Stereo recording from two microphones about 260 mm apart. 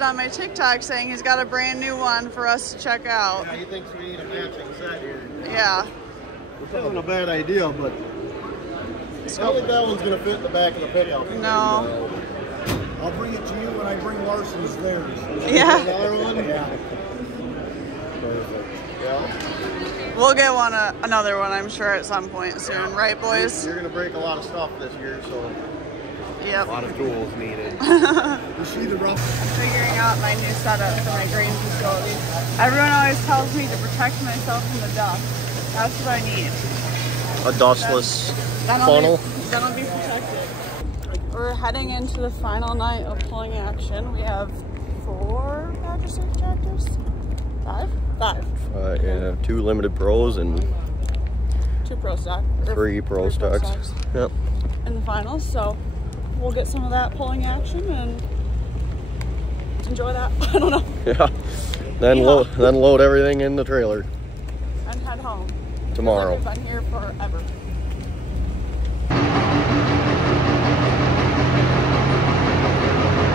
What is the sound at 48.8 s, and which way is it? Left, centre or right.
Speech, centre.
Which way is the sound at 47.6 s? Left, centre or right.
Centre.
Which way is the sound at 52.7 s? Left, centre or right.
Centre.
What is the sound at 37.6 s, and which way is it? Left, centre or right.
Speech, centre.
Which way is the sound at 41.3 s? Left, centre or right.
Centre.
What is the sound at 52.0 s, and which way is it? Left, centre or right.
Speech, centre.